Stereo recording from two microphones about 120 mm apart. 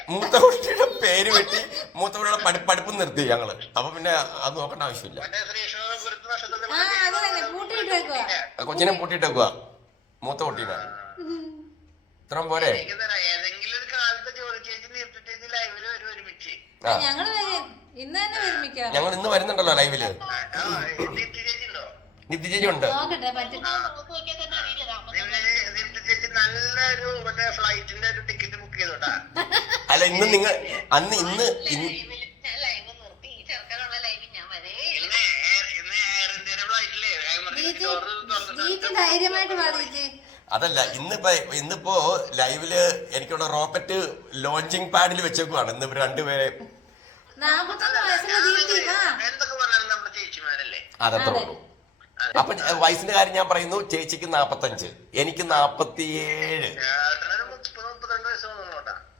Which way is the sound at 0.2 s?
20° right (ahead or behind).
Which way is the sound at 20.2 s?
Centre (ahead or behind).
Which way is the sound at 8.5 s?
15° right (ahead or behind).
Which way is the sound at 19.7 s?
15° right (ahead or behind).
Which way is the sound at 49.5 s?
5° right (ahead or behind).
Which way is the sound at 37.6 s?
15° right (ahead or behind).